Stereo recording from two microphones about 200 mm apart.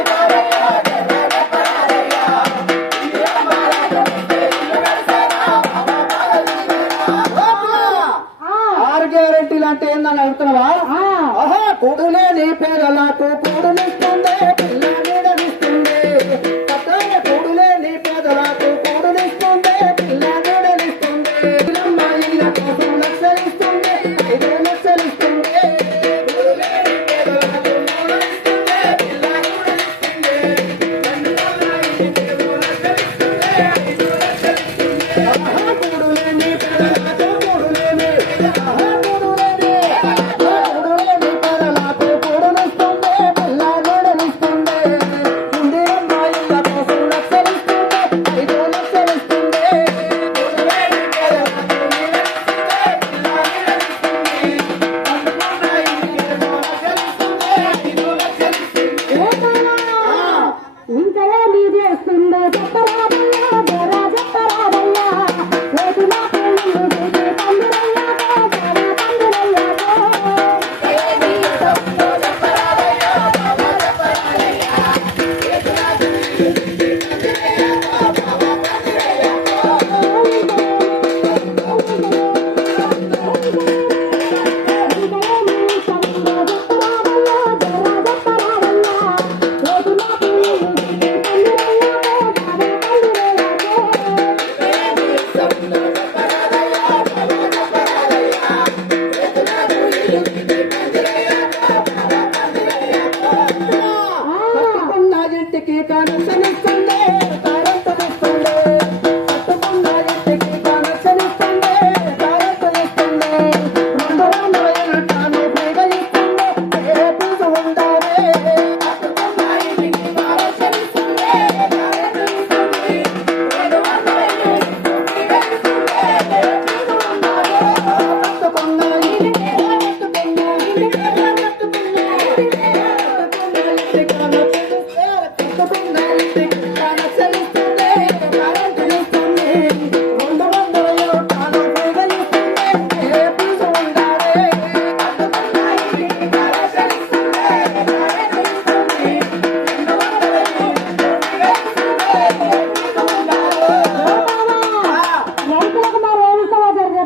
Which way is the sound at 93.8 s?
55° left (ahead or behind).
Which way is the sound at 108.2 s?
15° left (ahead or behind).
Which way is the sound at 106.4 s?
45° left (ahead or behind).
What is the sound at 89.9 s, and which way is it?
Music, 30° left (ahead or behind).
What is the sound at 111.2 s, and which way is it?
Music, 10° left (ahead or behind).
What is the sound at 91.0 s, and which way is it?
Music, 40° left (ahead or behind).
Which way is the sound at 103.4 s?
60° left (ahead or behind).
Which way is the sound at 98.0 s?
60° left (ahead or behind).